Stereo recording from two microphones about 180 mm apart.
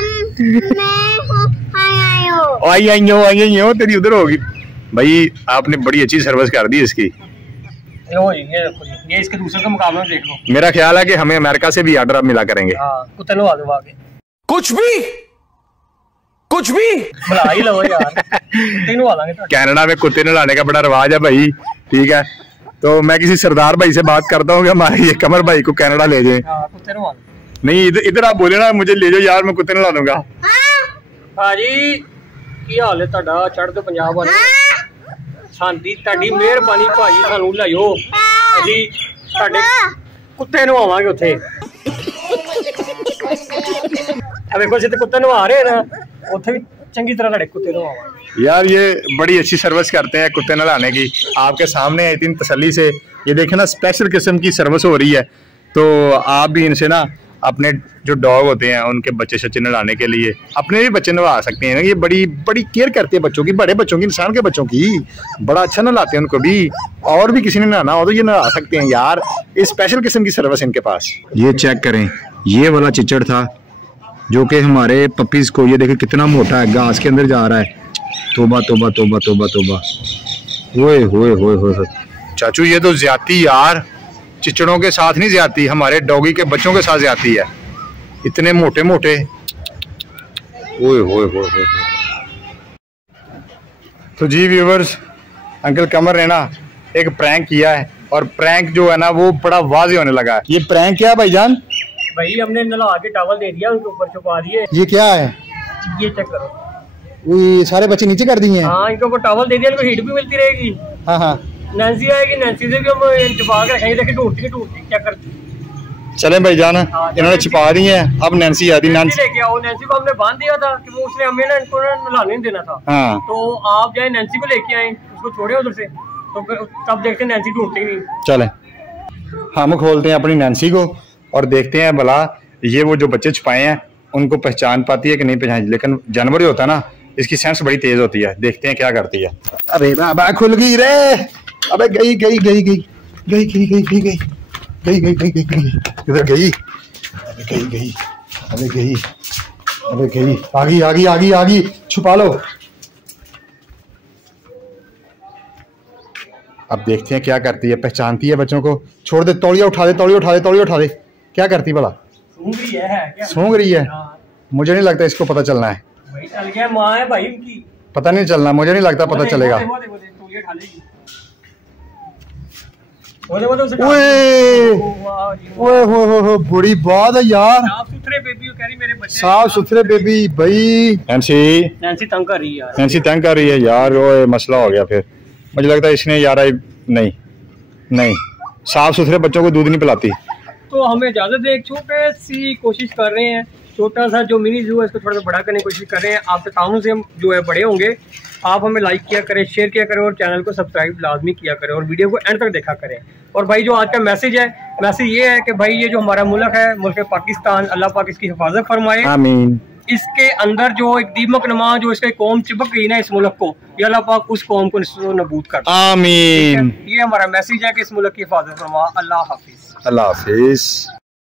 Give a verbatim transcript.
मैं हूँ आई आई हो आई आई हो तेरी उधर होगी भाई। आपने बड़ी अच्छी सर्विस कर दी इसकी। लो ये ये इसके दूसरे का मुकाबला देख लो। मेरा ख्याल है कि हमें अमेरिका से भी ऑर्डर अब मिला करेंगे। हाँ, कुत्ते लो आगे आगे कुछ भी कुछ भी बुला ही लो यार। कनाडा में कुत्ते नहलाने का बड़ा रिवाज है भाई, ठीक है। तो मैं किसी सरदार भाई से बात करता हूँ कि हमारे ये कमर भाई को कनाडा ले जाए। नहीं इधर इधर आप बोले ना मुझे ले जाओ यार, मैं कुत्ते नहला दूंगा। भाजी की हाल है ਤੁਹਾਡਾ? ਚੜ੍ਹ ਦੋ ਪੰਜਾਬ ਵਾਲੇ ਸਾਡੀ ਤੁਹਾਡੀ ਮਿਹਰਬਾਨੀ ਭਾਜੀ, ਸਾਨੂੰ ਲਿਆਓ ਅਸੀਂ ਤੁਹਾਡੇ ਕੁੱਤੇ ਨਵਾਵਾਂਗੇ ਉੱਥੇ। ਆ ਵੇਖੋ ਜਿੱਥੇ ਕੁੱਤੇ ਨਵਾ ਰਹੇ ਨਾ ਉੱਥੇ ਵੀ चंगी तरह लड़े कुत्ते नहलावांगे। यार ये बड़ी अच्छी सर्विस करते हैं कुत्ते नहलाने की, आपके सामने है इतनी तसल्ली से। ये देखे ना स्पेशल किस्म की सर्विस हो रही है, तो आप भी इनसे ना अपने जो डॉग होते हैं उनके बच्चे शच्चे नहलाने के लिए अपने भी बच्चे नहला सकते हैं। ये बड़ी बड़ी केयर करते हैं बच्चों की, बड़े बच्चों की, इंसान के बच्चों की बड़ा अच्छा नहलाते हैं उनको भी। और भी किसी ने नहाना हो तो ये नहला सकते हैं यार, ये स्पेशल किस्म की सर्विस इनके पास। ये चेक करें, ये वाला चिच्चड़ था जो कि हमारे पपीज को, ये देखें कितना मोटा है, घास के अंदर जा रहा है। तोबा तोबा तोबा तोबा तोबा होए होए होए होए। चाचू ये तो ज्यादती यार, चिचड़ों के साथ नहीं ज्यादती, हमारे डॉगी के बच्चों के साथ ज्यादती है। इतने मोटे मोटे होए होए होए। तो जी व्यूवर्स, अंकल कमर ने ना एक प्रैंक किया है, और प्रैंक जो है ना वो बड़ा वाज़ेह होने लगा है। ये प्रैंक क्या है भाईजान? भाई हमने नला के टॉवल दे दिया, उनके ऊपर छुपा दिए। ये क्या है? ये चेक करो, ये सारे बच्चे नीचे कर दिए हैं। हाँ, इनके ऊपर टॉवल दे दिया, इनको हीट भी मिलती रहेगी। हाँ हाँ, नैन्सी आएगी, नैन्सी से भी हम छुपा के रखेंगे। देखिए टूटती टूटती क्या करती। चले भाईजान, इन्होंने छुपा दी है, अब नैन्सी आती। नैन्सी लेके आओ। नैन्सी को हमने बांध दिया था कि वो उसने हमें ना इनको नहलाने नहीं देना था। हाँ। तो आप जाए नैन्सी को लेके आए, उसको छोड़े उधर से, तो तब देखते नैन्सी टूटती नहीं। चले हम खोलते हैं अपनी नैन्सी को और देखते हैं भला ये वो जो बच्चे छुपाए हैं उनको पहचान पाती है कि नहीं पहचान। लेकिन जानवर होता है ना, इसकी सेंस बड़ी तेज होती है। देखते हैं क्या करती है। अरे बाबा खुल गई रे, अबे गई गई गई गई गई गई गई गई गई गई गई गई गई गई किधर गई? अबे गई गई अबे गई अबे गई आ गई आ गई आ गई आ गई। छुपा लो। अब देखते हैं क्या करती है। पहचानती है बच्चों को। छोड़ दे, तौलिया उठा दे, तौलिया उठा दे, तौलिया उठा दे। क्या करती भला? सूंघ रही है। सूंघ रही है। मुझे नहीं लगता इसको पता चलना है। भाई चल गया, माँ है भाई इनकी। पता नहीं चलना, मुझे नहीं लगता पता चलेगा। बड़ी बात है यार, साफ सुथरे बेबी कह रही मेरे बच्चे, साफ सुथरे बेबी भाई। नैन्सी नैन्सी तंग कर रही है यार, नैन्सी तंग कर रही है यार। वो मसला हो गया फिर। मुझे लगता है इसने यार नहीं नहीं साफ सुथरे बच्चों को दूध नहीं पिलाती। तो हमें इजाजत दे, एक छोटे सी कोशिश कर रहे हैं, छोटा सा जो मिनी जू है इसको थोड़ा सा बड़ा करने की कोशिश कर रहे हैं। आपके ताउन से हम जो है बड़े होंगे। आप हमें लाइक किया करें, शेयर किया करें, और चैनल को सब्सक्राइब लाजमी किया करें, और वीडियो को एंड तक देखा करें। और भाई जो आज का मैसेज है, मैसेज ये है कि भाई ये जो हमारा मुल्क है, मुल्क पाकिस्तान, अल्लाह पाक इसकी हिफाजत फरमाए। आमीन। इसके अंदर जो एक दीमक नमा जो इसका कौम चिपक गई ना इस मुल्क को, ये अल्लाह पाक उस कौम को नबूद कर। आमीन। ये हमारा मैसेज है कि इस मुल्क की हिफाजत फरमा। अल्लाह हाफिज। अल्लाह हाफिज।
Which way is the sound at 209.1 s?
15° left (ahead or behind).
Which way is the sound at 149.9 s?
15° right (ahead or behind).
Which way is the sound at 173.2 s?
15° left (ahead or behind).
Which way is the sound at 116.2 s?
5° right (ahead or behind).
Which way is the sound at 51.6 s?
25° right (ahead or behind).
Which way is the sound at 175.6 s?
10° right (ahead or behind).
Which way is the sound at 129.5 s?
10° right (ahead or behind).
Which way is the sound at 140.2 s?
10° right (ahead or behind).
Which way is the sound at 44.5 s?
10° left (ahead or behind).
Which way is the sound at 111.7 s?
15° left (ahead or behind).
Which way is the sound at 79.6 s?
35° right (ahead or behind).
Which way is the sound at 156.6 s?
5° right (ahead or behind).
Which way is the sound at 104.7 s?
20° right (ahead or behind).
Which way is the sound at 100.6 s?
20° right (ahead or behind).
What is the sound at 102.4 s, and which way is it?
A man's voice, 15° left (ahead or behind).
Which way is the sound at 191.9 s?
5° left (ahead or behind).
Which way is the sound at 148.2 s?
10° right (ahead or behind).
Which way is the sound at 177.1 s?
10° right (ahead or behind).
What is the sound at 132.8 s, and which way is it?
Speech, 5° left (ahead or behind).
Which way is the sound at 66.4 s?
10° right (ahead or behind).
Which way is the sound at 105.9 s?
10° left (ahead or behind).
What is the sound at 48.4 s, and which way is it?
Speech, 20° right (ahead or behind).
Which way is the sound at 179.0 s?
10° right (ahead or behind).